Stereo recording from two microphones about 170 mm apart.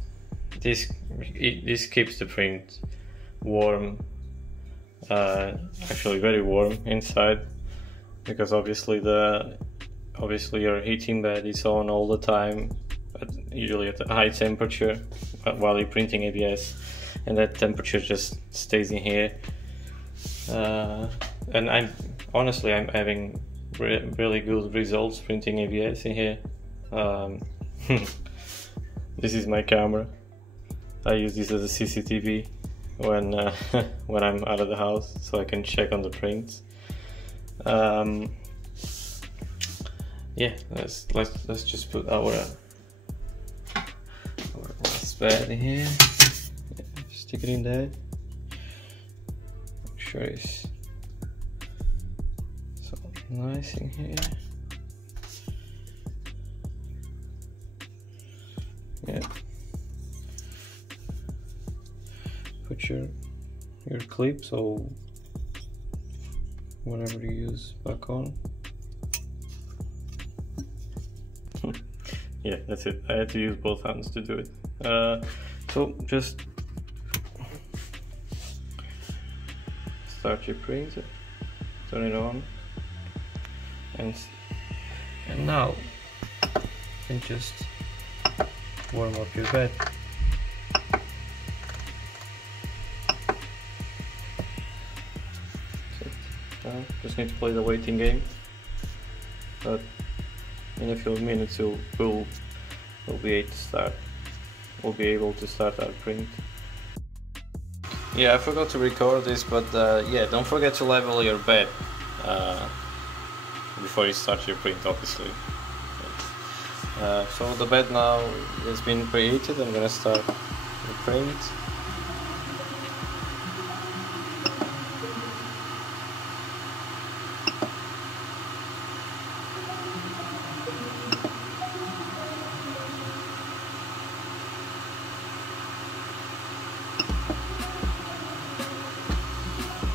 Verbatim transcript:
this it, this keeps the print warm, uh, actually very warm inside, because obviously the obviously your heating bed is on all the time, at, usually at a high temperature while you're printing A B S, and that temperature just stays in here. Uh, and I'm honestly I'm having re really good results printing A B S in here. Um, this is my camera. I use this as a C C T V when uh, when I'm out of the house, so I can check on the prints. Um, yeah, let's let's let's just put our our last bed in here. Yeah, stick it in there. Make sure it's so nice in here. Yeah. Put your your clips or whatever you use back on. Yeah, that's it. I had to use both hands to do it. Uh, so just start your printer, turn it on, and and now you can just warm up your bed. Uh, just need to play the waiting game, but in a few minutes we'll, we'll, we'll be able to start. We'll be able to start our print. Yeah, I forgot to record this, but uh, yeah, don't forget to level your bed uh, before you start your print, obviously. Uh, so the bed now has been created. I'm gonna start the print.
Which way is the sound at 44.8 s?
10° left (ahead or behind).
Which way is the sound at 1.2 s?
5° left (ahead or behind).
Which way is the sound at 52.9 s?
5° left (ahead or behind).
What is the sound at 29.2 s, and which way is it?
Speech, 5° left (ahead or behind).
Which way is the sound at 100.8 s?
15° right (ahead or behind).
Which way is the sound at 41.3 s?
15° right (ahead or behind).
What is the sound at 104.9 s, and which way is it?
Speech, 15° right (ahead or behind).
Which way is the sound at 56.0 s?
Centre (ahead or behind).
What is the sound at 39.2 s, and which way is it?
Music, centre (ahead or behind).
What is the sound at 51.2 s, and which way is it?
Music, centre (ahead or behind).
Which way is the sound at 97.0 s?
10° right (ahead or behind).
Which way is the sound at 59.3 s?
Centre (ahead or behind).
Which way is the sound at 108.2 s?
5° right (ahead or behind).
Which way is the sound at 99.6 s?
15° right (ahead or behind).